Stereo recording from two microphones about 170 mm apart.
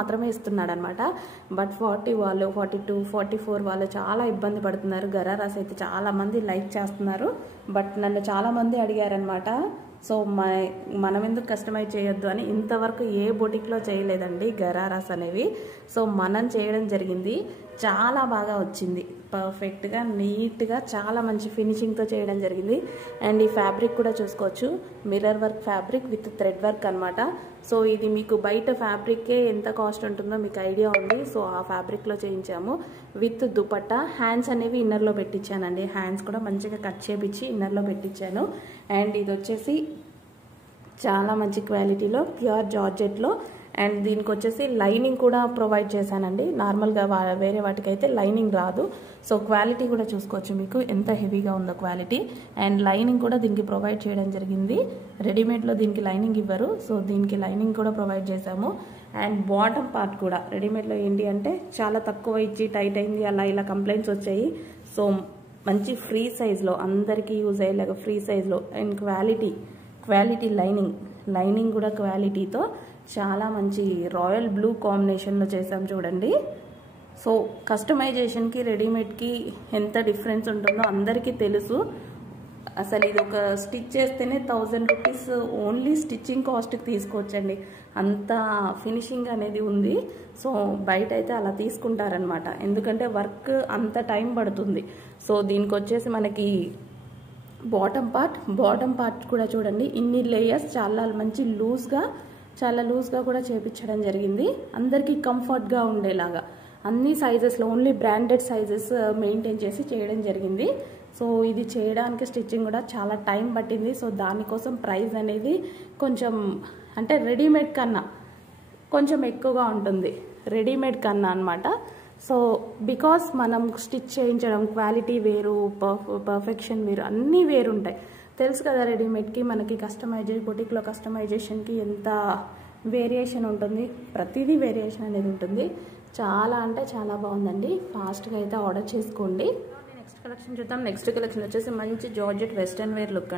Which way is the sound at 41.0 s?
15° right (ahead or behind).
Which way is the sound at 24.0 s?
20° right (ahead or behind).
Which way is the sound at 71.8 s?
10° right (ahead or behind).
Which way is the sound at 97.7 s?
20° right (ahead or behind).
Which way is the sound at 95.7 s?
10° right (ahead or behind).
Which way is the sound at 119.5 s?
15° right (ahead or behind).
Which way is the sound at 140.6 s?
15° right (ahead or behind).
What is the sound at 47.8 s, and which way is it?
A woman's voice, 25° right (ahead or behind).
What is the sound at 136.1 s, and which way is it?
A woman's voice, 20° right (ahead or behind).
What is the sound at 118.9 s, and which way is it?
A woman's voice, 10° right (ahead or behind).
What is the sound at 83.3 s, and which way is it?
A woman's voice, 15° right (ahead or behind).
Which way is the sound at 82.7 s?
15° right (ahead or behind).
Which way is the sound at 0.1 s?
20° right (ahead or behind).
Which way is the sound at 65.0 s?
10° right (ahead or behind).